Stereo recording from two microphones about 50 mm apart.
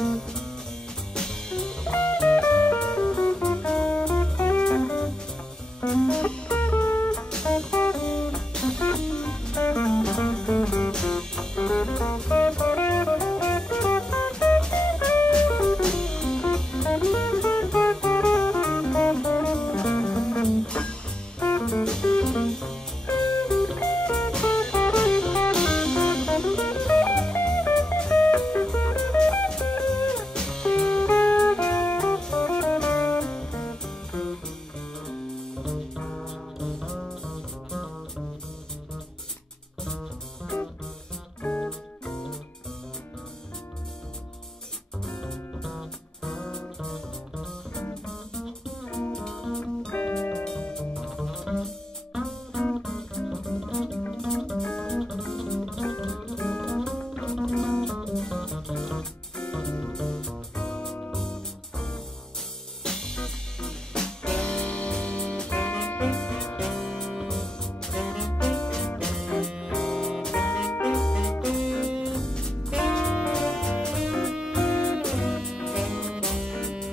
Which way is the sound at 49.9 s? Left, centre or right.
Left.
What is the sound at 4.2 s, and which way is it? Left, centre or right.
Music, left.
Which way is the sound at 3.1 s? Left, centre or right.
Left.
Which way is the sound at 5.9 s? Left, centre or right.
Centre.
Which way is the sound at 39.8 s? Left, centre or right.
Centre.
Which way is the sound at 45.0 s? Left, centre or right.
Centre.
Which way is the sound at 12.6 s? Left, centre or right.
Left.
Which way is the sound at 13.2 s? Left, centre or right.
Left.